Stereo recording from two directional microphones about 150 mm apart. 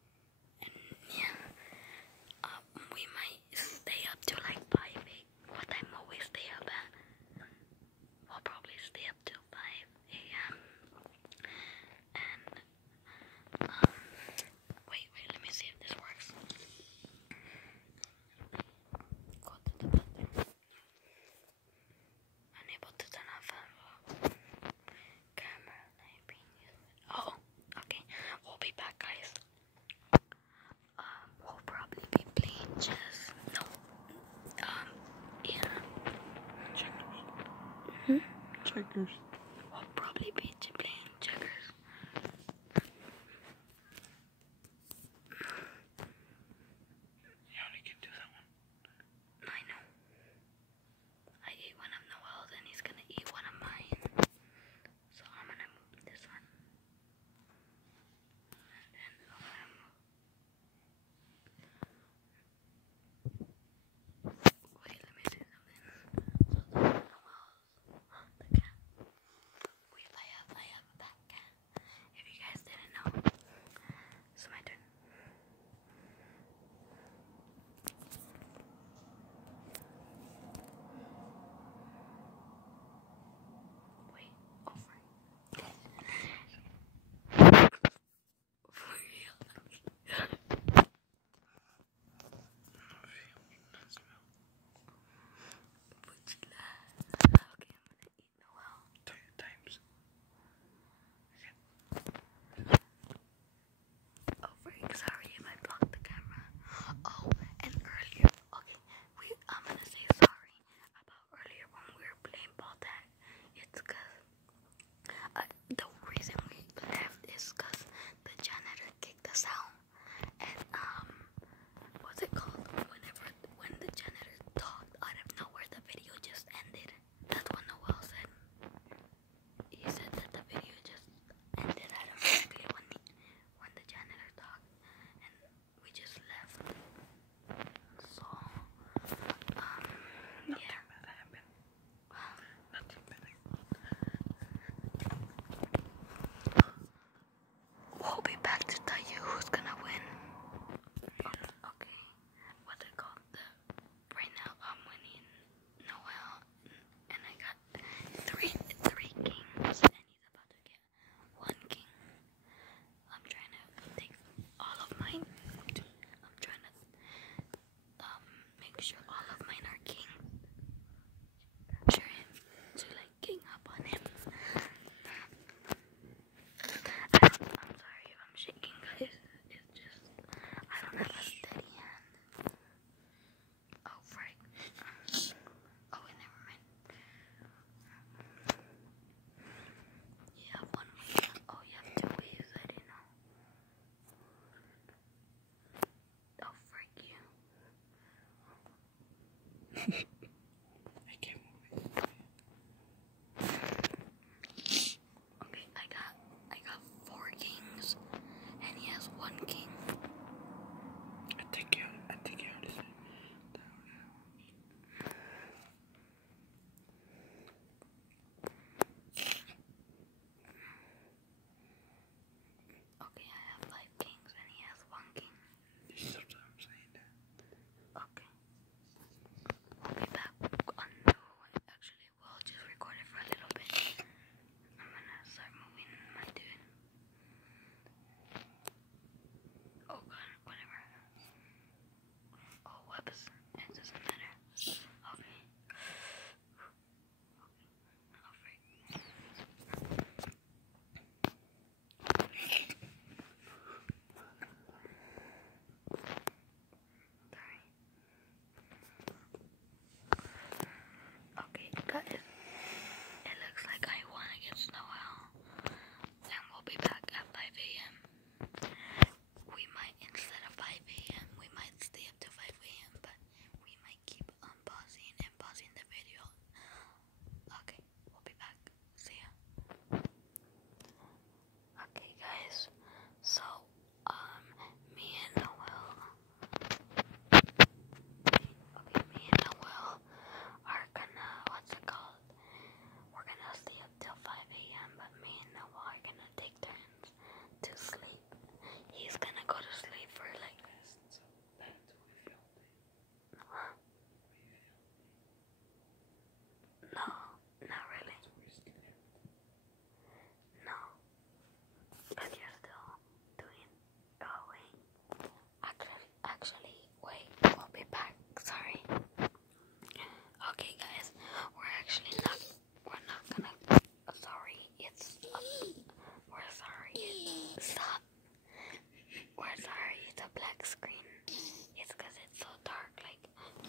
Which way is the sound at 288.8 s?
40° left (ahead or behind).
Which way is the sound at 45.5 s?
Centre (ahead or behind).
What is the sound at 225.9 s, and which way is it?
Whispering, 50° right (ahead or behind).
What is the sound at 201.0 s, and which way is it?
Whispering, 40° right (ahead or behind).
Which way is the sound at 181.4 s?
20° right (ahead or behind).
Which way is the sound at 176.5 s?
25° right (ahead or behind).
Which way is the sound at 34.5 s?
5° right (ahead or behind).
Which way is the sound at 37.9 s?
35° right (ahead or behind).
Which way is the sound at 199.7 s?
60° right (ahead or behind).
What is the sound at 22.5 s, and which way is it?
Whispering, 5° right (ahead or behind).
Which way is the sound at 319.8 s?
5° right (ahead or behind).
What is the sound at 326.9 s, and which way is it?
Whispering, 55° left (ahead or behind).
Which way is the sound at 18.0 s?
10° right (ahead or behind).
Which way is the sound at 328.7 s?
60° left (ahead or behind).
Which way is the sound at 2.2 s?
Centre (ahead or behind).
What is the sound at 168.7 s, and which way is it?
Whispering, 35° right (ahead or behind).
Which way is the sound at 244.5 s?
50° right (ahead or behind).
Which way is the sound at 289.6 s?
15° right (ahead or behind).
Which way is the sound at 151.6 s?
20° right (ahead or behind).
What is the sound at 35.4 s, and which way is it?
Whispering, 15° right (ahead or behind).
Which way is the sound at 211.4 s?
60° right (ahead or behind).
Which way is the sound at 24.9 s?
10° right (ahead or behind).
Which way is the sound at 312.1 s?
5° left (ahead or behind).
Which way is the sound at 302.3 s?
15° right (ahead or behind).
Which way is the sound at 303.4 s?
5° left (ahead or behind).